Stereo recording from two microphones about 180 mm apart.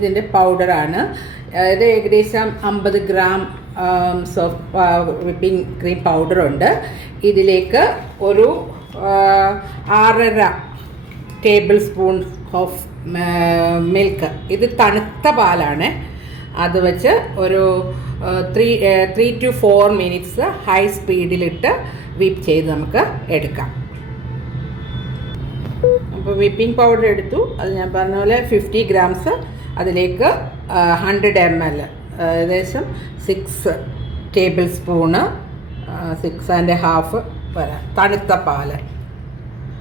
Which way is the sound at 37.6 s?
25° right (ahead or behind).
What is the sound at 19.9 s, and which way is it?
A woman's voice, 35° right (ahead or behind).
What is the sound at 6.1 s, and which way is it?
A woman's voice, 25° right (ahead or behind).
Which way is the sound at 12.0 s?
35° right (ahead or behind).